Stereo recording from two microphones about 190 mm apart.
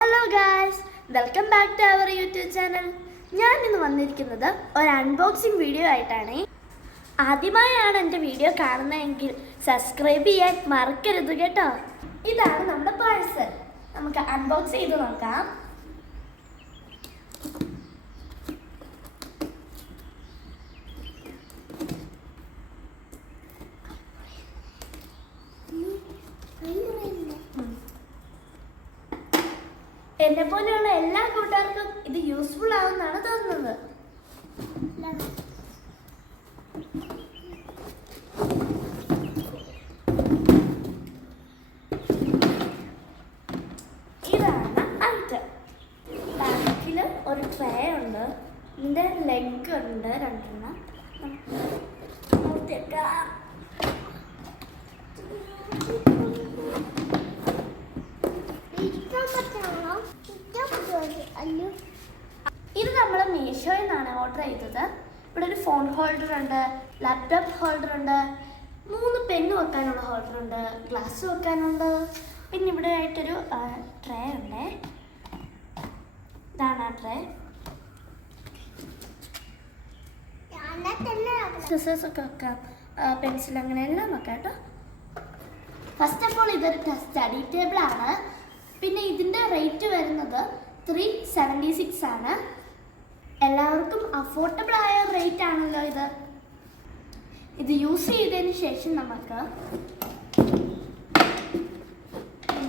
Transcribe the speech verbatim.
Hello guys, welcome back to our YouTube channel. ഞാൻ ഇന്ന് വന്നിരിക്കുന്നത് ഒരു അൺബോക്സിങ് വീഡിയോ ആയിട്ടാണ്. ആദ്യമായാണ് എൻ്റെ വീഡിയോ കാണുന്നതെങ്കിൽ സബ്സ്ക്രൈബ് ചെയ്യാൻ മറക്കരുത് കേട്ടോ. ഇതാണ് നമ്മുടെ പാഴ്സൽ. നമുക്ക് അൺബോക്സ് ചെയ്ത് നോക്കാം. എന്നെ പോലെയുള്ള എല്ലാ കൂട്ടുകാർക്കും ഇത് യൂസ്ഫുൾ ആവുമെന്നാണ് തോന്നുന്നത്. ഇതാണ് ഐറ്റം. ബാക്കിൽ ഒരു ട്രേ ഉണ്ട്, ഇതിൻ്റെ ലെഗ് ഉണ്ട് രണ്ടെണ്ണം. ഇത് നമ്മൾ മീഷോയിൽ നിന്നാണ് ഓർഡർ ചെയ്തത്. ഇവിടെ ഒരു ഫോൺ ഹോൾഡർ ഉണ്ട്, ലാപ്ടോപ്പ് ഹോൾഡർ ഉണ്ട്, മൂന്ന് പെന്ന് വെക്കാനുള്ള ഹോൾഡർ ഉണ്ട്, ഗ്ലാസ് വെക്കാനുണ്ട്, പിന്നെ ഇവിടെ ആയിട്ടൊരു ട്രേ ഉണ്ട്. ഇതാണ് ആ ട്രേ. സിസേഴ്സ് ഒക്കെ വെക്കാം, പെൻസിൽ അങ്ങനെ എല്ലാം വെക്കാം കേട്ടോ. ഫസ്റ്റ് ഓഫ് ഓൾ ഇതൊരു സ്റ്റഡി ടേബിൾ ആണ്. പിന്നെ ഇതിൻ്റെ റേറ്റ് വരുന്നത് ത്രീ സെവൻറ്റി സിക്സ് ആണ്. എല്ലാവർക്കും അഫോർഡബിൾ ആയ റേറ്റ് ആണല്ലോ ഇത്. ഇത് യൂസ് ചെയ്തതിന് ശേഷം നമുക്ക്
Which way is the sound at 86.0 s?
15° left (ahead or behind).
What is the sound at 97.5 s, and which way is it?
A woman's voice, 15° left (ahead or behind).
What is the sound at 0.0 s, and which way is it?
Child singing, 10° left (ahead or behind).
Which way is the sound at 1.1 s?
10° left (ahead or behind).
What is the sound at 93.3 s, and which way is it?
A child's voice, 15° left (ahead or behind).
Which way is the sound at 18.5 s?
Centre (ahead or behind).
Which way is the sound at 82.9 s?
55° left (ahead or behind).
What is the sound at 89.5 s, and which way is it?
A woman's voice, 15° left (ahead or behind).